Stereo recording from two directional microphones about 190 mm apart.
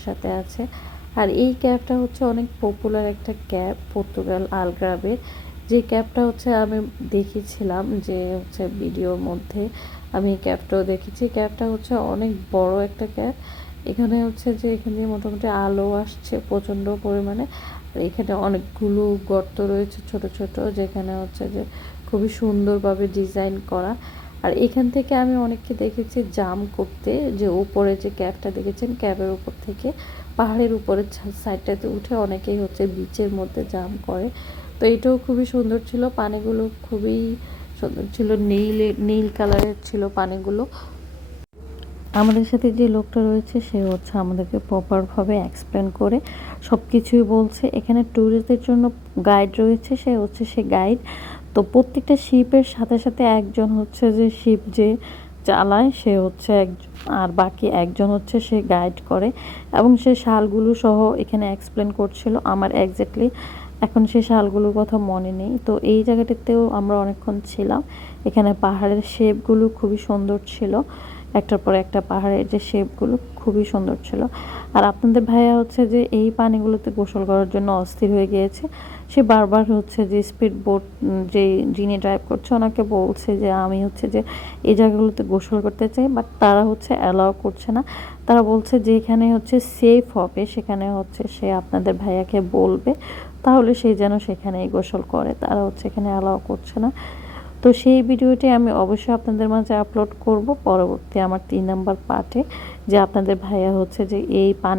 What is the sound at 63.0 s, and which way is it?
A woman's voice, 15° left (ahead or behind).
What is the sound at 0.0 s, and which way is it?
A woman's voice, 20° left (ahead or behind).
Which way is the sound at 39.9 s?
15° left (ahead or behind).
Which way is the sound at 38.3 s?
Centre (ahead or behind).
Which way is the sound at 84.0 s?
10° left (ahead or behind).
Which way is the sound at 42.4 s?
15° left (ahead or behind).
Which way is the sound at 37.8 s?
20° left (ahead or behind).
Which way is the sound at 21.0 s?
15° left (ahead or behind).